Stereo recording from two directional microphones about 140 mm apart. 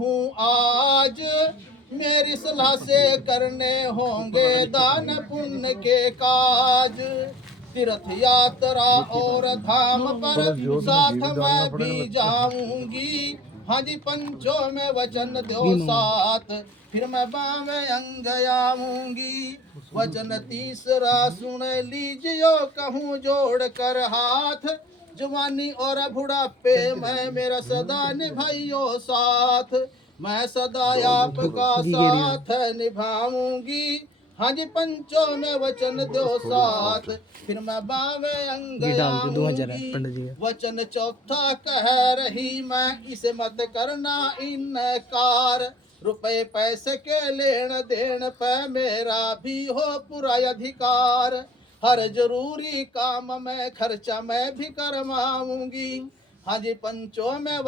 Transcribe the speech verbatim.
हूँ आज मेरी सलाह से करने होंगे दान पुण्य के काज। तीर्थ यात्रा और धाम पर साथ मैं भी जाऊंगी। हाँ जी पंचों में वचन दो साथ फिर मैं बावें अंग आऊंगी। वचन तीसरा सुन लीजियो कहूँ जोड़ कर हाथ। जवानी और बुढ़ापे में मेरा सदा निभाइयो साथ। मैं सदा आपका साथ निभाऊंगी। हाँ जी पंचों में वचन दो साथ फिर मैं बावे अंग आऊंगी। वचन चौथा कह रही मैं इसे मत करना इनकार। रुपए पैसे के लेन देन पे मेरा भी हो पूरा अधिकार। हर जरूरी काम में खर्चा मैं भी करवाऊंगी। हाँ जी पंचों में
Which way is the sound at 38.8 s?
45° left (ahead or behind).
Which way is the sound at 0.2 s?
35° left (ahead or behind).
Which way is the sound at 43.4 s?
35° left (ahead or behind).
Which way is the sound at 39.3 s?
25° left (ahead or behind).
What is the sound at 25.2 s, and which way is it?
Speech, 30° left (ahead or behind).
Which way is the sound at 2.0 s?
35° left (ahead or behind).